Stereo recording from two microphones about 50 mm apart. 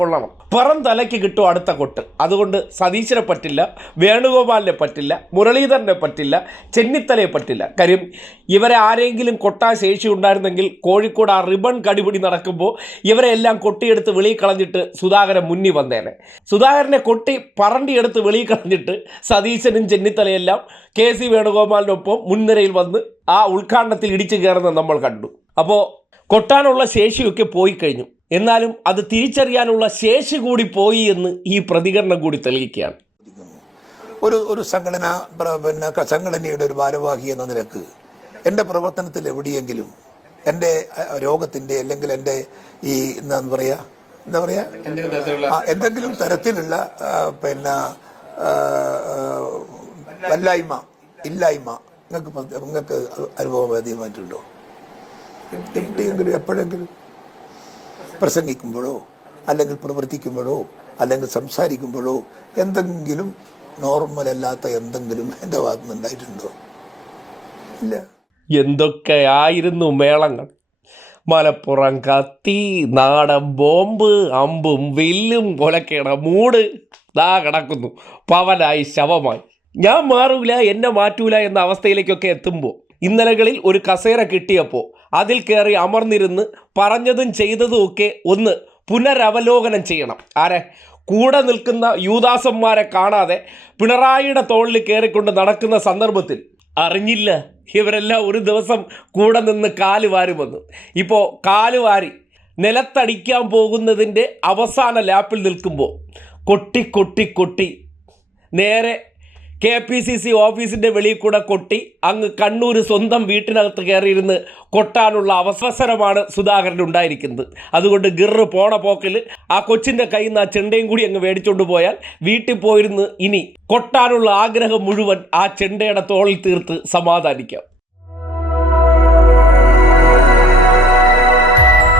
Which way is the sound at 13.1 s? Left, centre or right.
Right.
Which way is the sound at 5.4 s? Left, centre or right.
Right.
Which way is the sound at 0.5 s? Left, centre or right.
Right.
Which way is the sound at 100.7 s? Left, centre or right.
Right.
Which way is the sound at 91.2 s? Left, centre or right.
Right.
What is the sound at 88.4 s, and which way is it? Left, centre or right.
A man's voice, right.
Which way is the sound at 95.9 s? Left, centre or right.
Right.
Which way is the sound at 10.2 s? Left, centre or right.
Right.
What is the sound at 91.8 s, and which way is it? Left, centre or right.
A man's voice, right.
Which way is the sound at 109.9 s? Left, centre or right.
Right.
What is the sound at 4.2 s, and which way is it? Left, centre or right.
Speech, right.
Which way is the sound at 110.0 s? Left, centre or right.
Right.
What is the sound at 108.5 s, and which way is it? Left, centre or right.
Speech, right.